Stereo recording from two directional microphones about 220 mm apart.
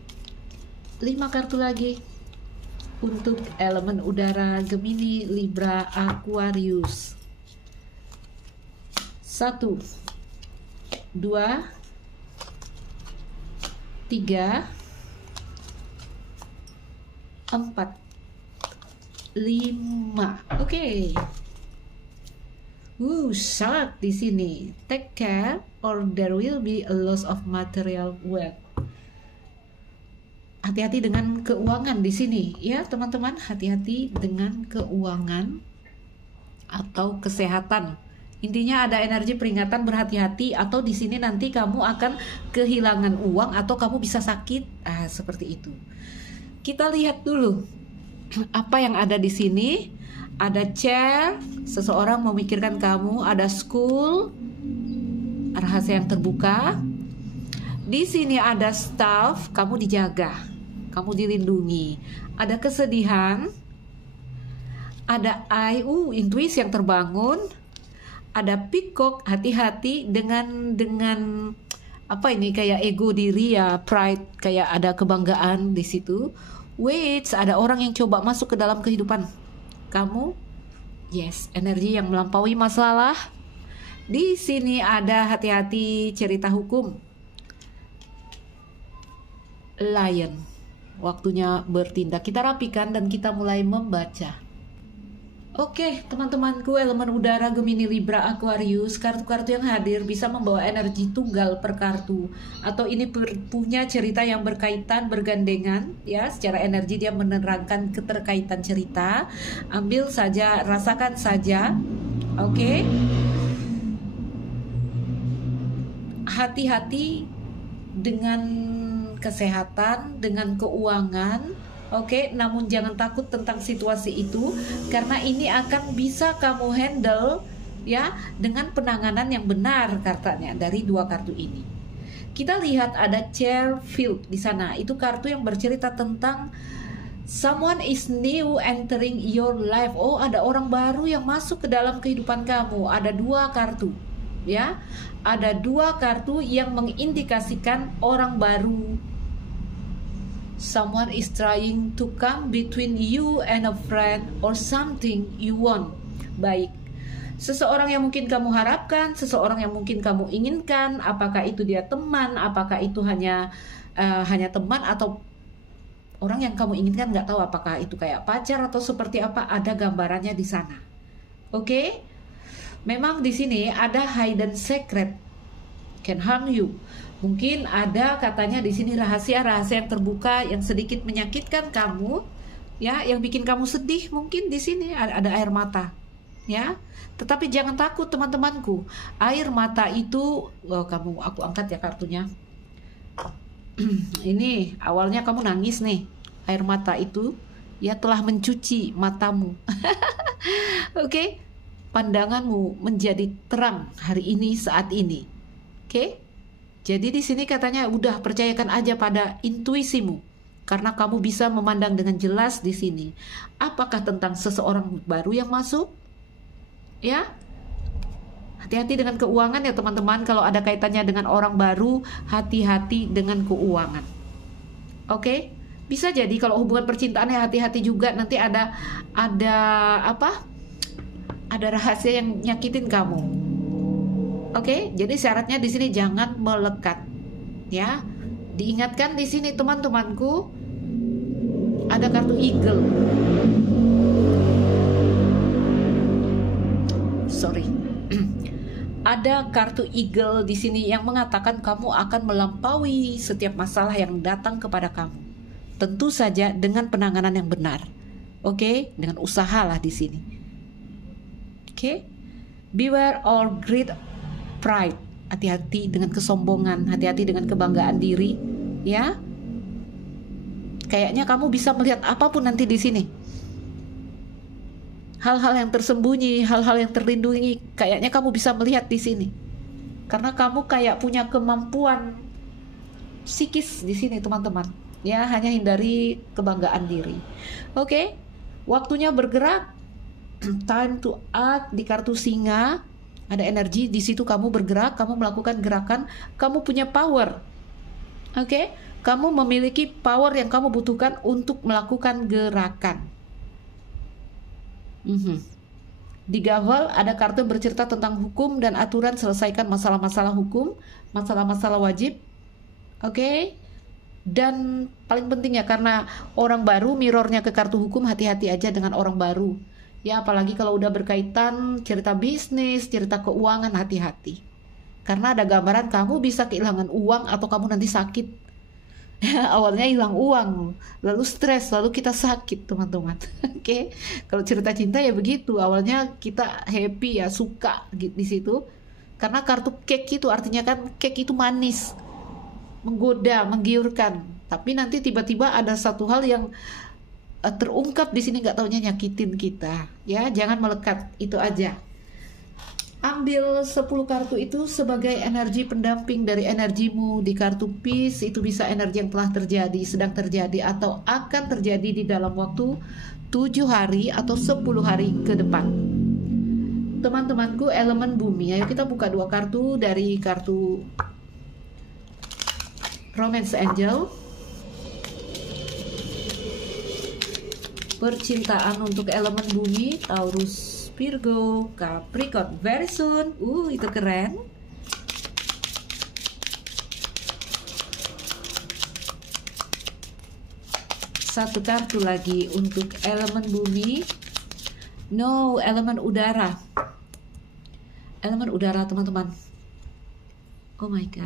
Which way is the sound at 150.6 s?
50° right (ahead or behind).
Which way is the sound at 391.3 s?
40° right (ahead or behind).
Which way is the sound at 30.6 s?
40° right (ahead or behind).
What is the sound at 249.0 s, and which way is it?
A woman's voice, 50° right (ahead or behind).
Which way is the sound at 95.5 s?
40° right (ahead or behind).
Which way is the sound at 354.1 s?
35° right (ahead or behind).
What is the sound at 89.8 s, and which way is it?
Speech, 40° right (ahead or behind).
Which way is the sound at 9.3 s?
45° right (ahead or behind).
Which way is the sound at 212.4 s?
45° right (ahead or behind).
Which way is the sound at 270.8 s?
50° right (ahead or behind).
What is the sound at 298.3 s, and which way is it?
A woman's voice, 50° right (ahead or behind).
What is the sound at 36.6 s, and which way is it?
A woman's voice, 35° right (ahead or behind).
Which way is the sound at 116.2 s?
45° right (ahead or behind).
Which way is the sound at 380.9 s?
45° right (ahead or behind).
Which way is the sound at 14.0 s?
45° right (ahead or behind).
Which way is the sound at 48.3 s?
40° right (ahead or behind).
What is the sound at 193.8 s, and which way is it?
A woman's voice, 50° right (ahead or behind).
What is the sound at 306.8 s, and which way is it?
A woman's voice, 50° right (ahead or behind).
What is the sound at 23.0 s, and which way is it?
Speech, 45° right (ahead or behind).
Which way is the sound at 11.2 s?
45° right (ahead or behind).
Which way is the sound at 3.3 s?
50° right (ahead or behind).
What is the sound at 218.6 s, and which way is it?
A woman's voice, 45° right (ahead or behind).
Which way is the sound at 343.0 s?
50° right (ahead or behind).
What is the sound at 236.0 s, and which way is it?
A woman's voice, 40° right (ahead or behind).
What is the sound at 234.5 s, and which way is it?
A woman's voice, 45° right (ahead or behind).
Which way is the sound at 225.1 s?
45° right (ahead or behind).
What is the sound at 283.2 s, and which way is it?
A woman's voice, 50° right (ahead or behind).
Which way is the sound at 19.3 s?
45° right (ahead or behind).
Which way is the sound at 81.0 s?
45° right (ahead or behind).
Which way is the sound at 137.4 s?
50° right (ahead or behind).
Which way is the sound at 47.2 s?
40° right (ahead or behind).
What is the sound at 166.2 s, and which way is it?
A woman's voice, 45° right (ahead or behind).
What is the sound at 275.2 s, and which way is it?
A woman's voice, 50° right (ahead or behind).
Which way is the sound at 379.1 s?
35° right (ahead or behind).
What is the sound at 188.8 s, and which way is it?
A woman's voice, 40° right (ahead or behind).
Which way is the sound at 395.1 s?
35° right (ahead or behind).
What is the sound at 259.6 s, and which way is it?
A woman's voice, 50° right (ahead or behind).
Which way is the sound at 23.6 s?
45° right (ahead or behind).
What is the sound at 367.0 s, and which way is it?
A woman's voice, 50° right (ahead or behind).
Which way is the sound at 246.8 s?
45° right (ahead or behind).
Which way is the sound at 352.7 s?
40° right (ahead or behind).